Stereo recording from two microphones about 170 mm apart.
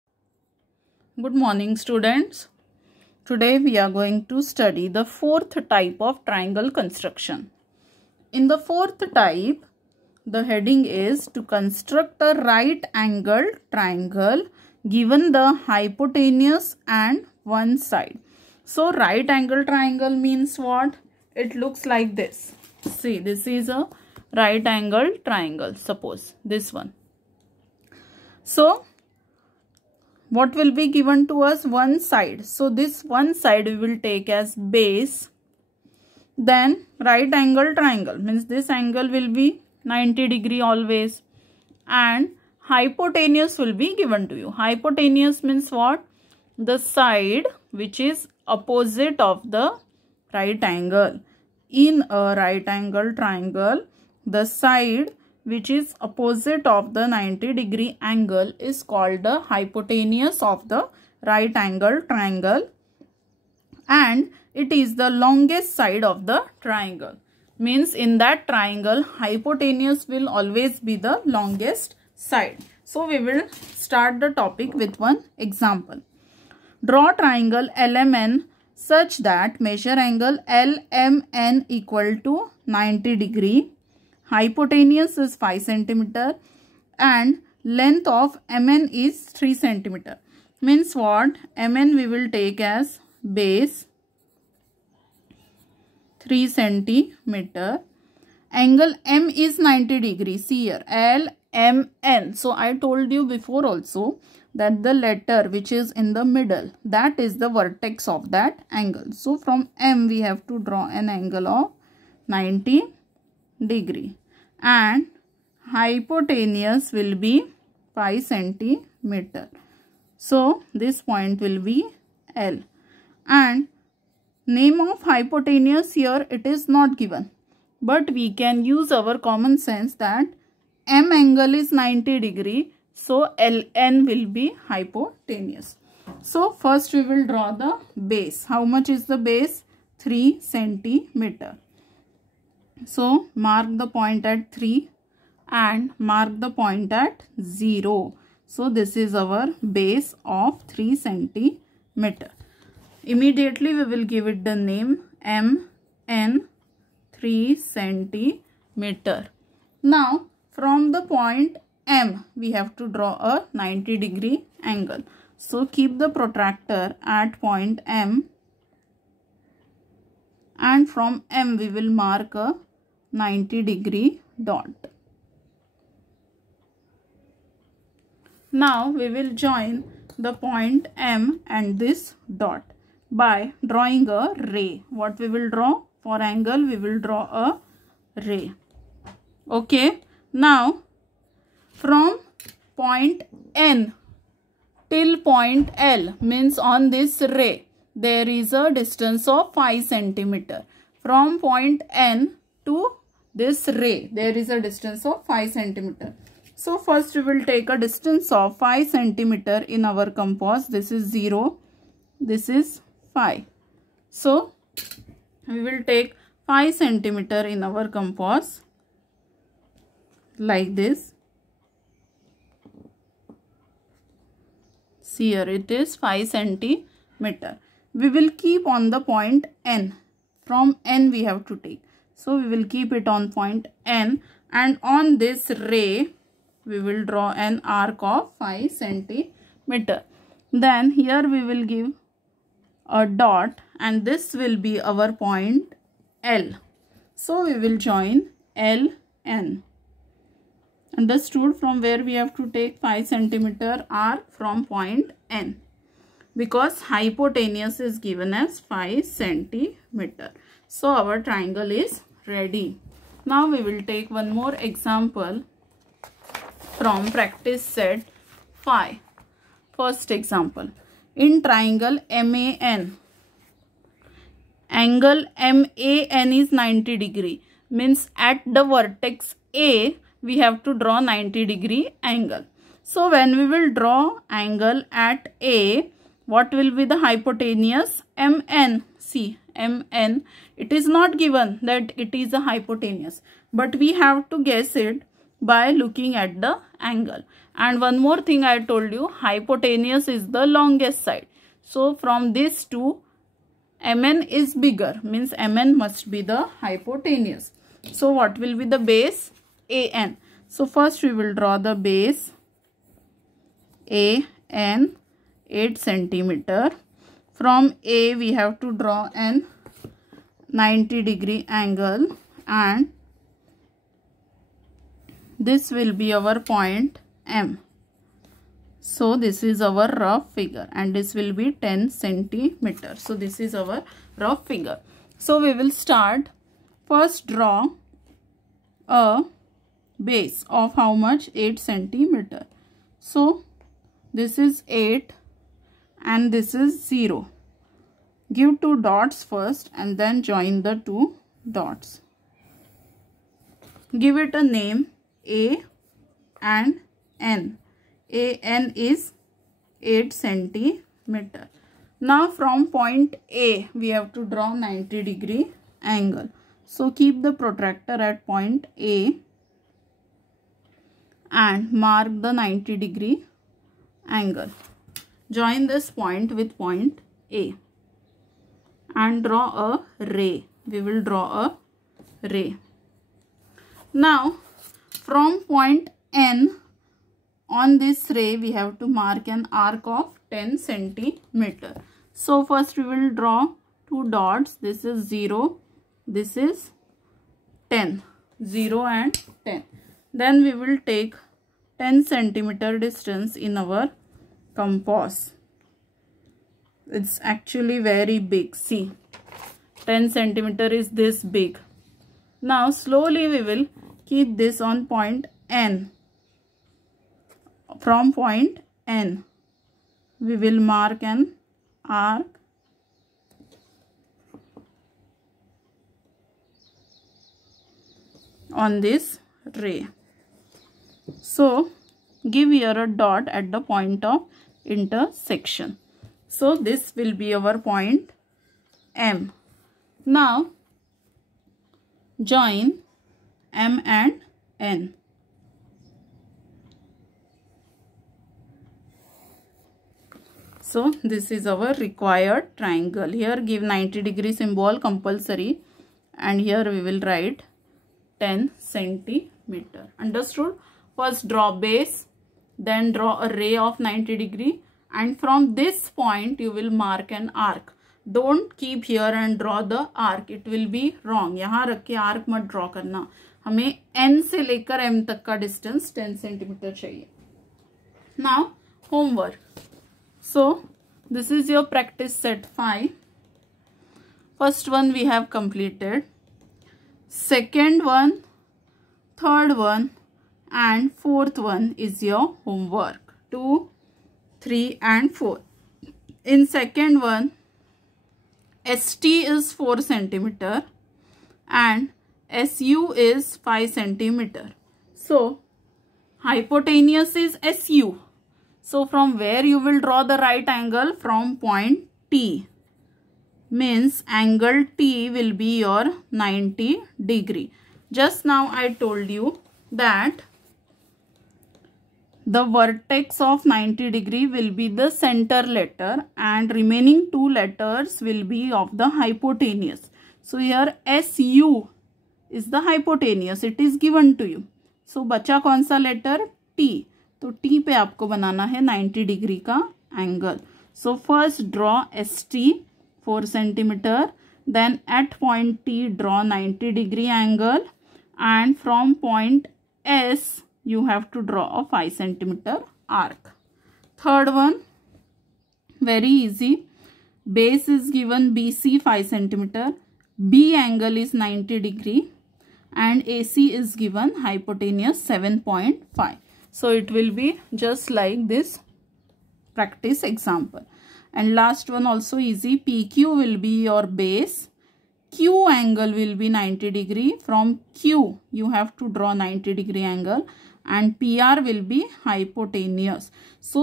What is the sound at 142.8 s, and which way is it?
Speech, 15° right (ahead or behind).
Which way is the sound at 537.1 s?
20° right (ahead or behind).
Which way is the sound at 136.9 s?
30° right (ahead or behind).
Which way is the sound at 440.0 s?
20° right (ahead or behind).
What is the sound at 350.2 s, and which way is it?
Speech, 25° right (ahead or behind).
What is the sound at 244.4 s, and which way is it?
Speech, 15° left (ahead or behind).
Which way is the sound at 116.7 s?
10° right (ahead or behind).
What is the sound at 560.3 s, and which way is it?
A woman's voice, 20° right (ahead or behind).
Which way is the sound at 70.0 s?
20° right (ahead or behind).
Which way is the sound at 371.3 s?
15° right (ahead or behind).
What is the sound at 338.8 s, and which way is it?
A woman's voice, 25° right (ahead or behind).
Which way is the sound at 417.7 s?
15° right (ahead or behind).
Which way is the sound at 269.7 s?
10° right (ahead or behind).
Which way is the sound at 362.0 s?
10° right (ahead or behind).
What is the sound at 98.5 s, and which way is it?
A woman's voice, 20° right (ahead or behind).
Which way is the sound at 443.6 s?
35° right (ahead or behind).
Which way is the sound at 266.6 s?
10° right (ahead or behind).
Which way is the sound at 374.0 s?
15° right (ahead or behind).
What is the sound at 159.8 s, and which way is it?
A woman's voice, 25° right (ahead or behind).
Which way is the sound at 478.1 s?
15° right (ahead or behind).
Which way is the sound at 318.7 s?
20° right (ahead or behind).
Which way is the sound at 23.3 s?
10° right (ahead or behind).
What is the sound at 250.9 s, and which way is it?
Speech, 35° right (ahead or behind).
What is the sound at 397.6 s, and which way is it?
Speech, 5° right (ahead or behind).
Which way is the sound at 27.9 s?
15° right (ahead or behind).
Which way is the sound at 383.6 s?
Centre (ahead or behind).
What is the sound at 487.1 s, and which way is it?
A woman's voice, centre (ahead or behind).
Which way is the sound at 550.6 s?
10° right (ahead or behind).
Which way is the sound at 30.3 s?
20° right (ahead or behind).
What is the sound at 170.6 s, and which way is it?
A woman's voice, 20° right (ahead or behind).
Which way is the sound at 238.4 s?
20° right (ahead or behind).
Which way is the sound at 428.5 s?
Centre (ahead or behind).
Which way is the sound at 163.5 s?
15° right (ahead or behind).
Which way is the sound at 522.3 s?
15° right (ahead or behind).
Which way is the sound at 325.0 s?
15° right (ahead or behind).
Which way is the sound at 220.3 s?
5° right (ahead or behind).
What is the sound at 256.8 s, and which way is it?
A woman's voice, centre (ahead or behind).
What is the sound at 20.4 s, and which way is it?
Speech, centre (ahead or behind).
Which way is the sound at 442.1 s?
30° right (ahead or behind).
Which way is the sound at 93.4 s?
10° right (ahead or behind).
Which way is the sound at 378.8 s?
10° right (ahead or behind).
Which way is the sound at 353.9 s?
5° right (ahead or behind).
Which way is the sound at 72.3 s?
Centre (ahead or behind).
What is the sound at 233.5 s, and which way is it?
A woman's voice, 15° right (ahead or behind).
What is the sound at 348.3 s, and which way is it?
A woman's voice, 15° right (ahead or behind).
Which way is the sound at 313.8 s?
10° right (ahead or behind).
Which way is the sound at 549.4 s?
15° right (ahead or behind).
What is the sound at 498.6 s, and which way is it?
A woman's voice, centre (ahead or behind).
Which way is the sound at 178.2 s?
10° right (ahead or behind).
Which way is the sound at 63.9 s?
15° right (ahead or behind).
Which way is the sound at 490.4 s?
15° right (ahead or behind).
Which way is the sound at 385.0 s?
Centre (ahead or behind).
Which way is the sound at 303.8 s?
5° right (ahead or behind).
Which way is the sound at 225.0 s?
Centre (ahead or behind).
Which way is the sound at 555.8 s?
25° right (ahead or behind).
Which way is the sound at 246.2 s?
5° left (ahead or behind).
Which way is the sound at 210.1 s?
20° right (ahead or behind).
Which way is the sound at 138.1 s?
20° right (ahead or behind).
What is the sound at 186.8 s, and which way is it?
A woman's voice, 15° right (ahead or behind).